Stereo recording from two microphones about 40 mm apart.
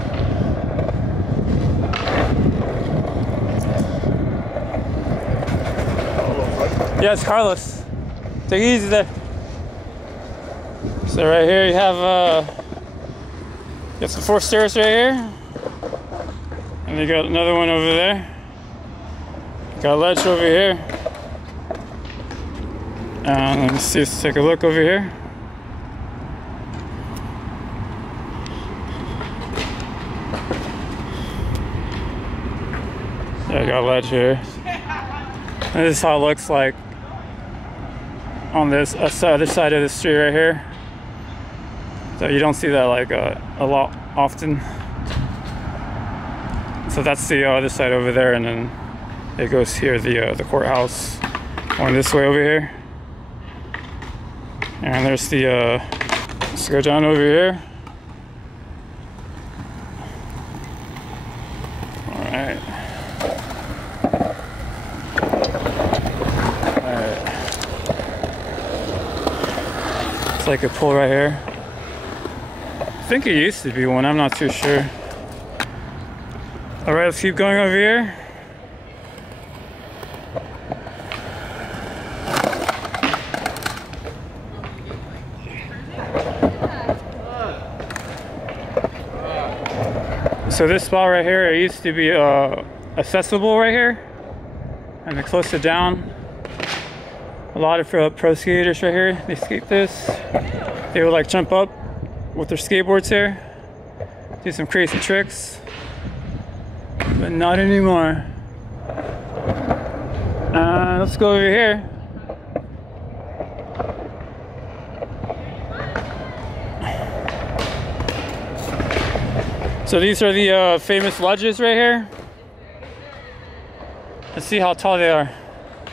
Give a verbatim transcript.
Yeah, it's Carlos. Take it easy there. So right here you have uh, you have some four stairs right here, and you got another one over there. You got a ledge over here. Um, let me see. Let's take a look over here. Yeah, I got a ledge here. And this is how it looks like on this other side of the street right here. So you don't see that like uh, a lot often. So that's the other side over there, and then it goes here, the uh, the courthouse, going this way over here. And there's the. Uh, let's go down over here. All right. All right. It's like a pool right here. I think it used to be one, I'm not too sure. All right, let's keep going over here. So this spot right here, it used to be uh, accessible right here, and they closed it down. A lot of uh, pro skaters right here, they skate this. They would like jump up with their skateboards here, do some crazy tricks, but not anymore. Uh, let's go over here. So these are the uh, famous ledges right here. Let's see how tall they are.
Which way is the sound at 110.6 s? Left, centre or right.
Left.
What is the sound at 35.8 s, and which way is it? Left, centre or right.
Speech, centre.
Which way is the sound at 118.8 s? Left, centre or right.
Centre.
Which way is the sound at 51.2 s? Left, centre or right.
Left.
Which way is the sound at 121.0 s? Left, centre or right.
Centre.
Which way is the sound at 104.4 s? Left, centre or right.
Centre.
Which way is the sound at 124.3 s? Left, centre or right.
Centre.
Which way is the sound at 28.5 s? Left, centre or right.
Centre.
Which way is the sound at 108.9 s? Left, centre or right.
Centre.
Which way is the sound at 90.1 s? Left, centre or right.
Centre.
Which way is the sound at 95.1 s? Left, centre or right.
Centre.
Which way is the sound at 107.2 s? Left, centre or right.
Centre.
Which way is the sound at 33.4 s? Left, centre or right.
Centre.